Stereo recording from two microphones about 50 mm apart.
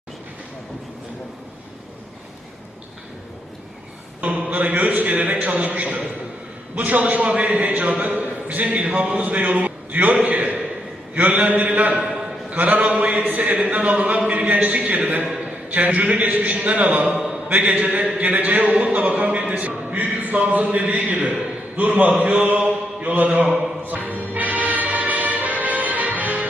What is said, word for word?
Göğüs gererek çalışmıştır. Bu çalışma ve heyecanı bizim ilhamımız ve yolumuz. Diyor ki, yönlendirilen, karar alma yetisi elinden alınan bir gençlik yerine kendini geçmişinden alan ve gecele, geleceğe umutla bakan bir nesil. Büyük ustamızın dediği gibi, durmak yok, yola devam.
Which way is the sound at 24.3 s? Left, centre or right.
Right.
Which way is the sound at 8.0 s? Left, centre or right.
Right.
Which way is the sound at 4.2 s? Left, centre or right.
Right.